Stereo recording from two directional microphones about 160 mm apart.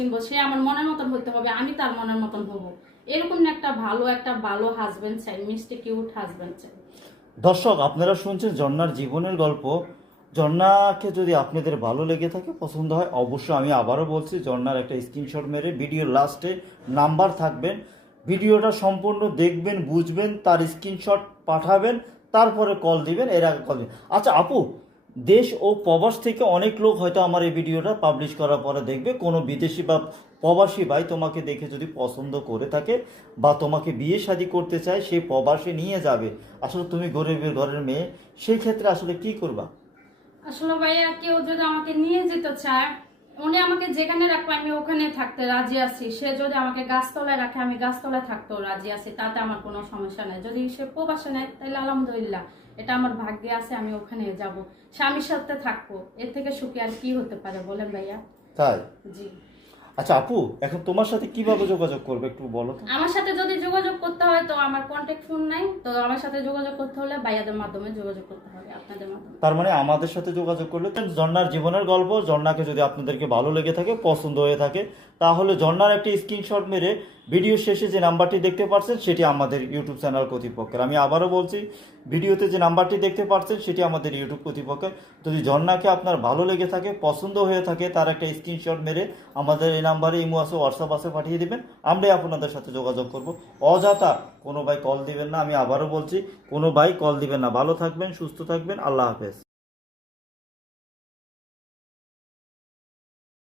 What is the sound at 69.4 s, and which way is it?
A man's voice, 25° right (ahead or behind).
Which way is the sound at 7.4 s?
30° right (ahead or behind).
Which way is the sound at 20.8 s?
25° right (ahead or behind).